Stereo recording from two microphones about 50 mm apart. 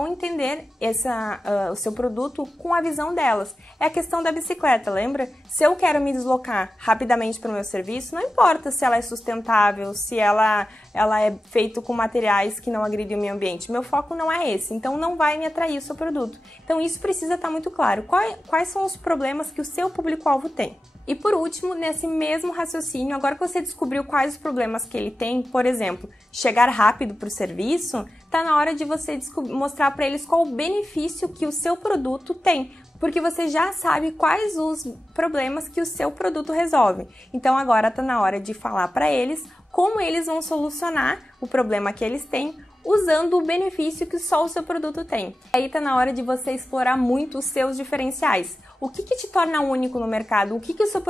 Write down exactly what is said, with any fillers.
entender essa, uh, o seu produto com a visão delas. É a questão da bicicleta, lembra? Se eu quero me deslocar rapidamente para o meu serviço, não importa se ela é sustentável, se ela, ela é feita com materiais que não agridem o meio ambiente. Meu foco não é esse, então não vai me atrair o seu produto. Então isso precisa estar muito claro. Quais, quais são os problemas que o seu público-alvo tem? E por último, nesse mesmo raciocínio, agora que você descobriu quais os problemas que ele tem, por exemplo, chegar rápido para o serviço, tá na hora de você mostrar para eles qual o benefício que o seu produto tem, porque você já sabe quais os problemas que o seu produto resolve. Então agora tá na hora de falar para eles como eles vão solucionar o problema que eles têm, usando o benefício que só o seu produto tem. Aí tá na hora de você explorar muito os seus diferenciais. O que que te torna único no mercado? O que que o seu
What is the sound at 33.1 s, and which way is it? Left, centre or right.
A woman's voice, centre.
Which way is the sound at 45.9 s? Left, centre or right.
Centre.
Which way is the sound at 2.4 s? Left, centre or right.
Centre.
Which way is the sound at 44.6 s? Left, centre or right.
Left.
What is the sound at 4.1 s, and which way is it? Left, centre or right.
A woman's voice, centre.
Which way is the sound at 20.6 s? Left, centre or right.
Centre.